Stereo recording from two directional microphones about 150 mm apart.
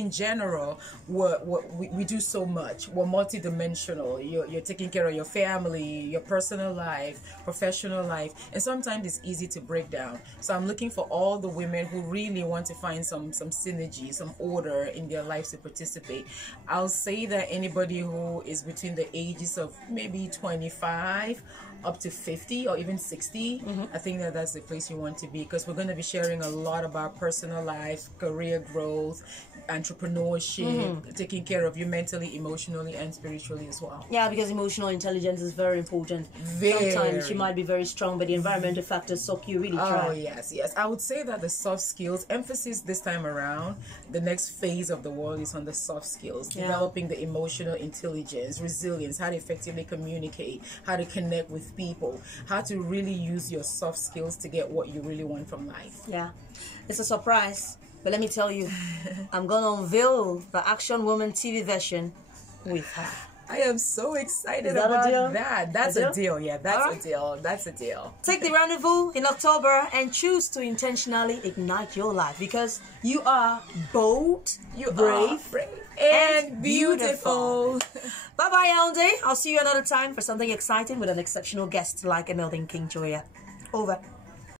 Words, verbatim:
in general, we're, we're, we, we do so much. We're multidimensional. You're, you're taking care of your family, your personal life, professional life, and sometimes it's easy to break down. So I'm looking for all the women who really want to find some some synergy, some order in their lives to participate. I'll say that anybody who is between the ages of maybe twenty-five up to fifty or even sixty, mm-hmm. I think that that's the place you want to be, because we're going to be sharing a lot about personal life, career growth, entrepreneurship, mm-hmm. taking care of you mentally, emotionally, and spiritually as well. Yeah, because emotional intelligence is very important. Very. Sometimes you might be very strong, but the environmental factors suck you really dry. Oh, yes, yes. I would say that the soft skills, emphasis this time around, the next phase of the world is on the soft skills, yeah. developing the emotional intelligence, resilience, how to effectively communicate, how to connect with people, how to really use your soft skills to get what you really want from life. Yeah, it's a surprise, but let me tell you, I'm gonna unveil the Action Woman T V version with her. I am so excited that about that. That's a deal? a deal. Yeah, that's right. a deal. That's a deal. Take the rendezvous in October and choose to intentionally ignite your life, because you are bold, you brave, are brave and, and beautiful. Bye bye, Yaoundé. I'll see you another time for something exciting with an exceptional guest like Imelda King Joya. Over.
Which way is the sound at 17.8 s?
25° right (ahead or behind).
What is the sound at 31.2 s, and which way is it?
Speech, 25° right (ahead or behind).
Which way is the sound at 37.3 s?
15° left (ahead or behind).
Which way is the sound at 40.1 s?
20° right (ahead or behind).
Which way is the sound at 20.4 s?
20° right (ahead or behind).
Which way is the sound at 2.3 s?
20° right (ahead or behind).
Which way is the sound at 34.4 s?
20° left (ahead or behind).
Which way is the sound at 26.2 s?
20° right (ahead or behind).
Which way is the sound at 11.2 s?
25° right (ahead or behind).